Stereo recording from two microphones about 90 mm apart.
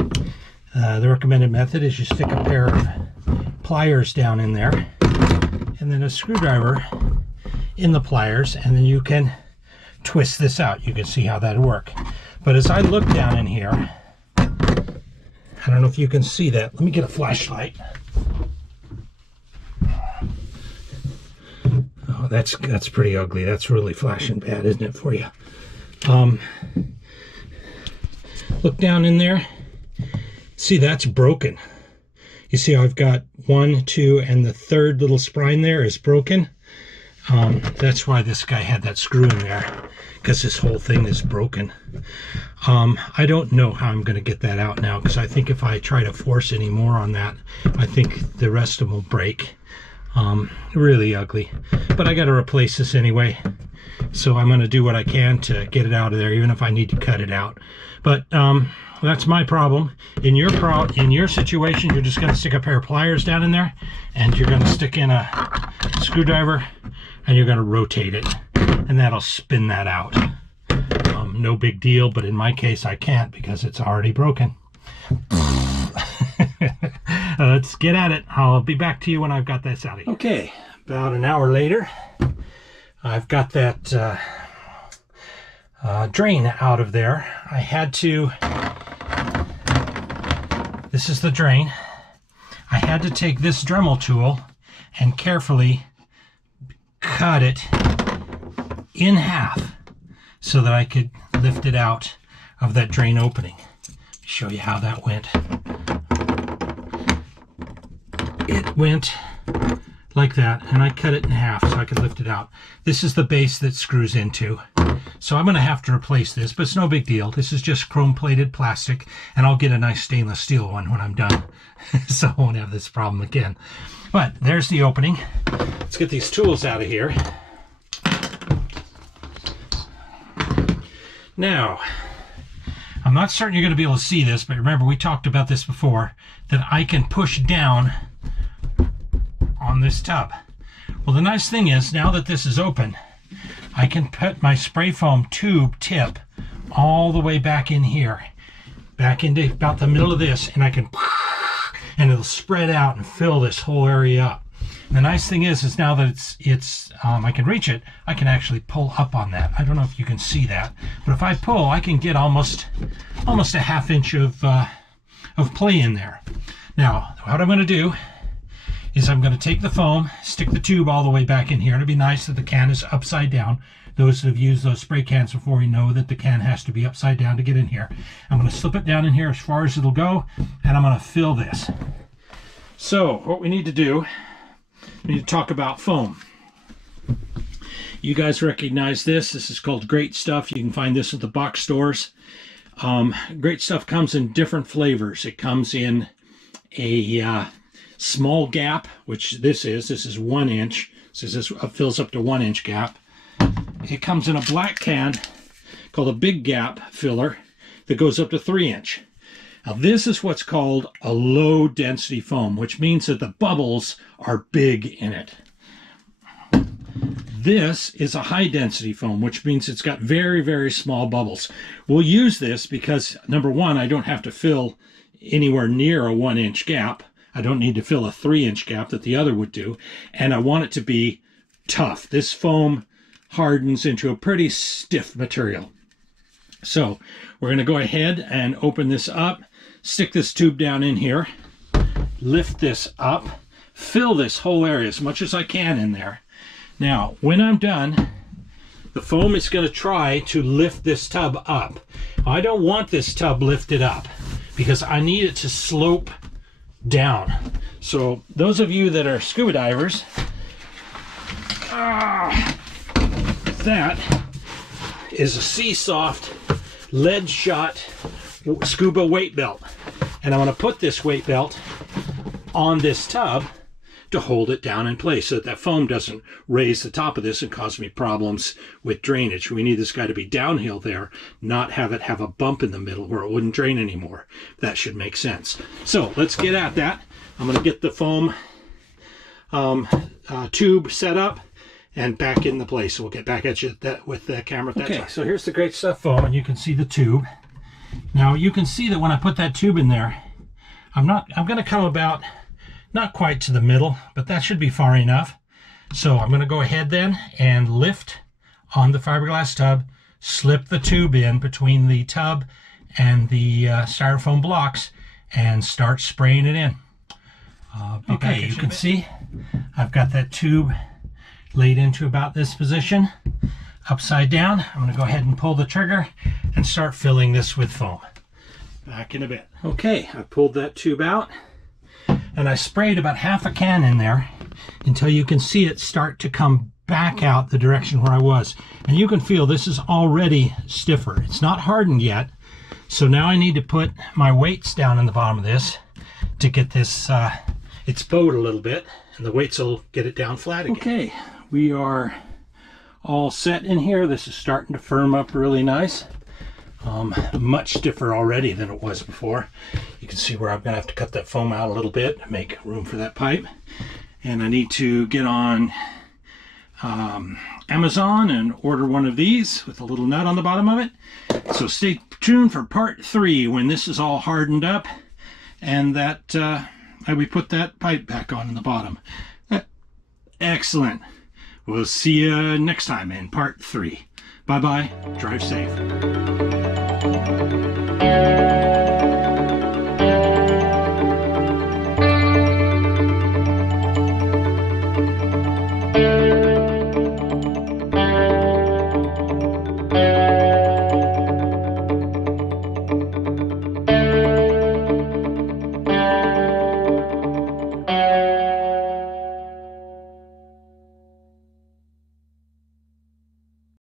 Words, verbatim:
Uh, the recommended method is you stick a pair of pliers down in there and then a screwdriver in the pliers, and then you can twist this out. You can see how that would work. But as I look down in here, I don't know if you can see that. Let me get a flashlight. Oh, that's that's pretty ugly. That's really flashing bad, isn't it, for you? Um, look down in there. See, that's broken. You see how I've got one, two, and the third little spline there is broken. Um, that's why this guy had that screw in there, because this whole thing is broken. Um, I don't know how I'm going to get that out now, because I think if I try to force any more on that, I think the rest of them will break. Um, really ugly. But I got to replace this anyway, so I'm going to do what I can to get it out of there, even if I need to cut it out. But um, that's my problem. In your pro in your situation, you're just going to stick a pair of pliers down in there, and you're going to stick in a screwdriver, and you're going to rotate it, and that'll spin that out. Um, no big deal, but in my case I can't because it's already broken. Let's get at it. I'll be back to you when I've got this out of here. Okay, about an hour later, I've got that uh, uh, drain out of there. I had to, this is the drain. I had to take this Dremel tool and carefully cut it in half so that I could lift it out of that drain opening. Show you how that went. It went like that, and I cut it in half so I could lift it out. This is the base that screws into. So I'm going to have to replace this, but it's no big deal. This is just chrome-plated plastic, and I'll get a nice stainless steel one when I'm done. So I won't have this problem again. But there's the opening. Let's get these tools out of here. Now, I'm not certain you're going to be able to see this, but remember we talked about this before, that I can push down on this tub. Well, the nice thing is, now that this is open, I can put my spray foam tube tip all the way back in here, back into about the middle of this, and I can, and it'll spread out and fill this whole area up. And the nice thing is, is now that it's, it's um, I can reach it, I can actually pull up on that. I don't know if you can see that, but if I pull, I can get almost, almost a half inch of, uh, of play in there. Now, what I'm going to do is I'm going to take the foam, stick the tube all the way back in here. It'd be nice that the can is upside down. Those that have used those spray cans before, you know that the can has to be upside down to get in here. I'm going to slip it down in here as far as it'll go, and I'm going to fill this. So what we need to do, we need to talk about foam. You guys recognize this. This is called Great Stuff. You can find this at the box stores. Um, Great Stuff comes in different flavors. It comes in a uh, small gap, which this is. This is one inch. So this fills up to one inch gap. It comes in a black can called a big gap filler that goes up to three inch. Now this is what's called a low density foam, which means that the bubbles are big in it. This is a high density foam, which means it's got very, very small bubbles. We'll use this because, number one, I don't have to fill anywhere near a one inch gap. I don't need to fill a three inch gap that the other would do. And I want it to be tough. This foam hardens into a pretty stiff material. So we're going to go ahead and open this up, stick this tube down in here, lift this up, fill this whole area as much as I can in there. Now, when I'm done, the foam is going to try to lift this tub up. I don't want this tub lifted up because I need it to slope down. So those of you that are scuba divers, ah, that is a Seasoft lead shot scuba weight belt. And I'm going to put this weight belt on this tub to hold it down in place so that that foam doesn't raise the top of this and cause me problems with drainage. We need this guy to be downhill there, not have it have a bump in the middle where it wouldn't drain anymore. That should make sense. So let's get at that. I'm going to get the foam um, uh, tube set up and back in the place. So we'll get back at you that, with the camera at that time. Okay, so here's the Great Stuff foam, and you can see the tube. Now you can see that when I put that tube in there, I'm not, I'm going to come about not quite to the middle, but that should be far enough. So I'm going to go ahead then and lift on the fiberglass tub, slip the tube in between the tub and the uh, styrofoam blocks, and start spraying it in. Uh, okay, you can see I've got that tube laid into about this position, upside down. I'm going to go ahead and pull the trigger and start filling this with foam. Back in a bit. Okay, I pulled that tube out, and I sprayed about half a can in there until you can see it start to come back out the direction where I was. And you can feel this is already stiffer. It's not hardened yet. So now I need to put my weights down in the bottom of this to get this, uh, it's bowed a little bit, and the weights will get it down flat again. Okay, we are all set in here. This is starting to firm up really nice. Um, much stiffer already than it was before. You can see where I'm going to have to cut that foam out a little bit to make room for that pipe. And I need to get on um, Amazon and order one of these with a little nut on the bottom of it. So stay tuned for part three when this is all hardened up and that uh, we put that pipe back on in the bottom. Uh, excellent. We'll see you next time in part three. Bye-bye. Drive safe.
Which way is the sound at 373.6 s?
30° right (ahead or behind).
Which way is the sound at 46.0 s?
20° right (ahead or behind).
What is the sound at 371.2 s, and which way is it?
Speech, 5° right (ahead or behind).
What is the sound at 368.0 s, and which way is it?
Speech, 15° right (ahead or behind).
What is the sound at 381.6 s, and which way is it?
Speech, 20° right (ahead or behind).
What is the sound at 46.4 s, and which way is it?
Speech, 20° right (ahead or behind).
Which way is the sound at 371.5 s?
15° right (ahead or behind).